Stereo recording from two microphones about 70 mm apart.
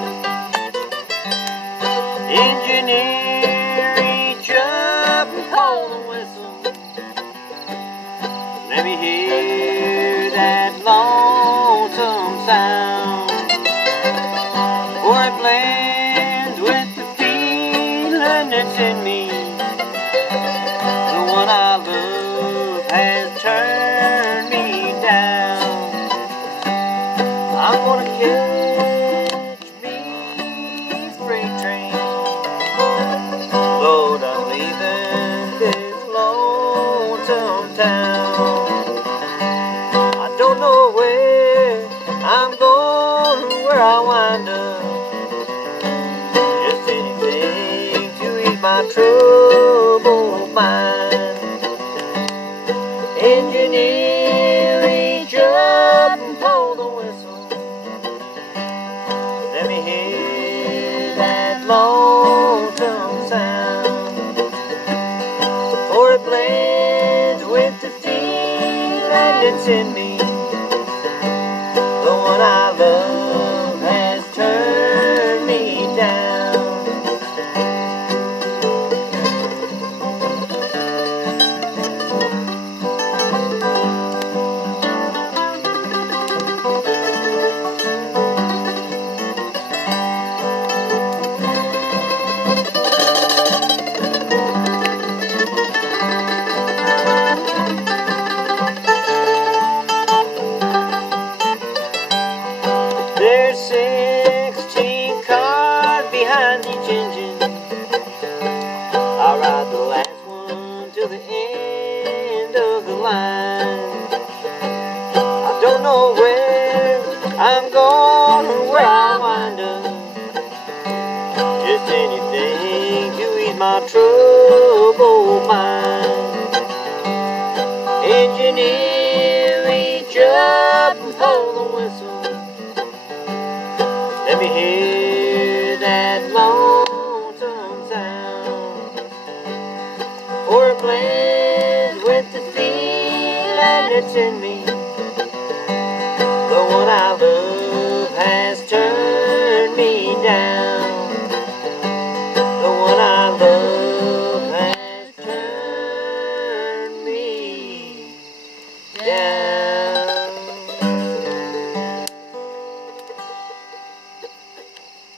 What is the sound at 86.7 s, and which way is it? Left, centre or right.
Music, left.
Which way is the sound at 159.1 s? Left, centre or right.
Left.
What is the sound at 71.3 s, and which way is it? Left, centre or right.
Music, left.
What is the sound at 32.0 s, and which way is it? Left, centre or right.
Music, left.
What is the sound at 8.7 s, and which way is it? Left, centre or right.
Music, left.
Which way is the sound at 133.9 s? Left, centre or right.
Left.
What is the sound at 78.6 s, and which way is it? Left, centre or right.
Music, left.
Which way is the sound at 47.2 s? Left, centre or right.
Left.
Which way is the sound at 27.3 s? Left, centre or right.
Left.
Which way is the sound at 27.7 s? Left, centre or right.
Left.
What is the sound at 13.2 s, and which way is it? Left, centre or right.
Music, centre.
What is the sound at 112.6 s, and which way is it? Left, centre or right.
Music, centre.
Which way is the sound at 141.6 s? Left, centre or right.
Left.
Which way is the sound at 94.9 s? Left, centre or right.
Left.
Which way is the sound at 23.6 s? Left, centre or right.
Left.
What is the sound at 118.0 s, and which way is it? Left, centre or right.
Music, centre.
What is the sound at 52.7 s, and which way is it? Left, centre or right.
Music, left.